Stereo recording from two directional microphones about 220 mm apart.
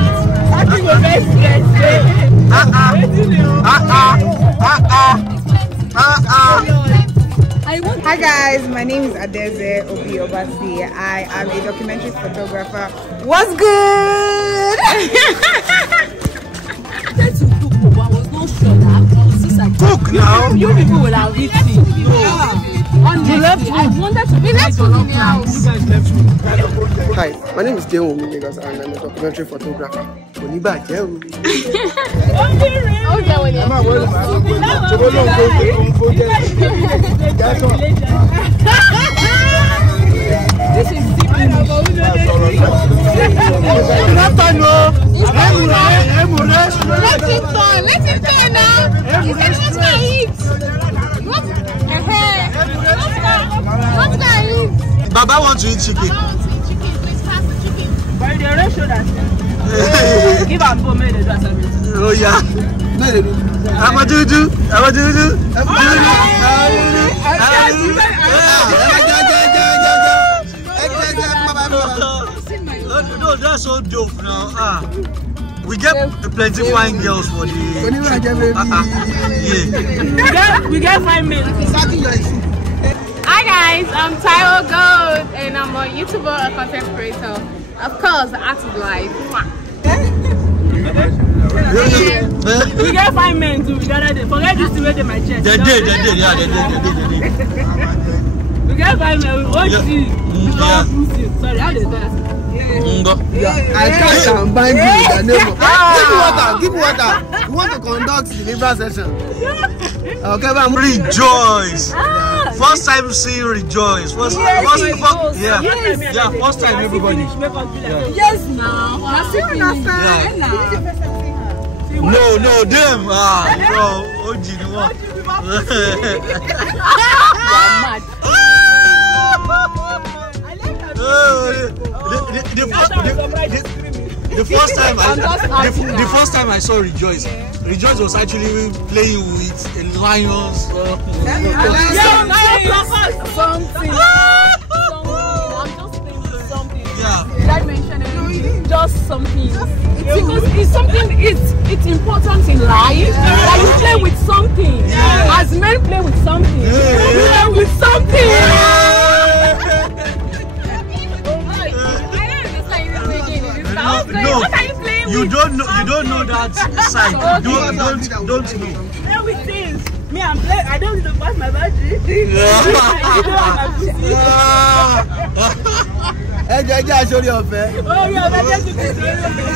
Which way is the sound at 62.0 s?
10° right (ahead or behind).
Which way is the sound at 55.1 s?
20° right (ahead or behind).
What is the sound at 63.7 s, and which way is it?
Speech, 5° right (ahead or behind).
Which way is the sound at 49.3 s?
35° right (ahead or behind).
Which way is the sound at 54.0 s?
15° right (ahead or behind).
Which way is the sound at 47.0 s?
35° right (ahead or behind).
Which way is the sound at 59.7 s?
15° right (ahead or behind).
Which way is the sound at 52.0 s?
15° right (ahead or behind).